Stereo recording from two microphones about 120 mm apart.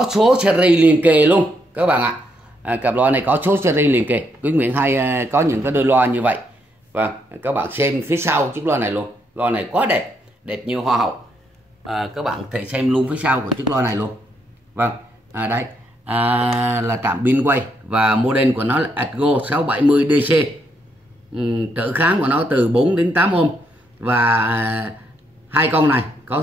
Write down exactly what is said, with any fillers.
số series liền kề luôn các bạn ạ. À, cặp loa này có số series liền kề. Quý Nguyễn hay à, có những cái đôi loa như vậy. Và các bạn xem phía sau chiếc loa này luôn. Loa này quá đẹp, đẹp như hoa hậu. À, các bạn có thể xem luôn phía sau của chiếc loa này luôn. Vâng, à, đây à, là trạm pin quay và model của nó là Adgo sáu bảy mươi D C. Ừ, trở kháng của nó từ bốn đến tám ohm và à, hai con này có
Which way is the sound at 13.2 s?
15° right (ahead or behind).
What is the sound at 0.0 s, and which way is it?
Speech, 5° right (ahead or behind).